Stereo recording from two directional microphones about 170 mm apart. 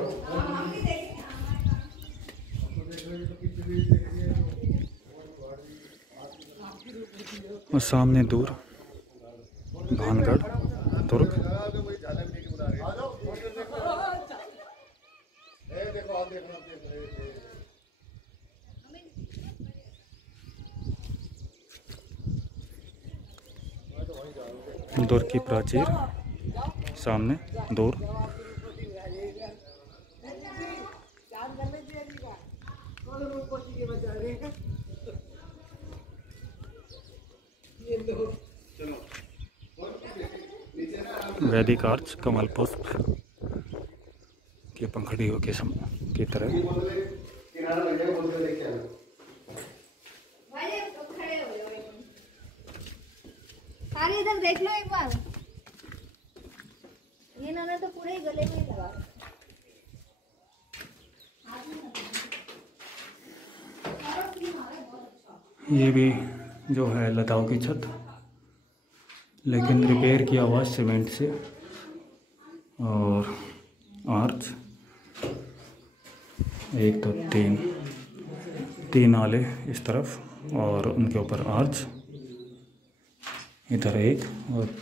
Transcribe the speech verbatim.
और सामने दूर भानगढ़ दुर्ग। दुर्ग की प्राचीर सामने दूर। वैदिक आर्च कमल पुष्प की पंखुड़ियों के सम की तरह। सारे इधर देख लो एक बार, ये नाना तो पूरे गले में लगा। ये भी जो है लताओं की छत, लेकिन रिपेयर किया हुआ सीमेंट से। और आर्च एक तो तीन तीन आले इस तरफ और उनके ऊपर आर्च, इधर एक और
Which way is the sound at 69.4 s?
20° left (ahead or behind).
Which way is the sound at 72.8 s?
15° left (ahead or behind).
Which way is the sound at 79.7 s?
10° right (ahead or behind).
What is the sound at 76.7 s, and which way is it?
Speech, 25° left (ahead or behind).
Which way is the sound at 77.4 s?
Centre (ahead or behind).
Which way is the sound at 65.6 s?
10° left (ahead or behind).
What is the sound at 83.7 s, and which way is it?
Speech, 15° right (ahead or behind).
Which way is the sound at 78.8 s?
15° left (ahead or behind).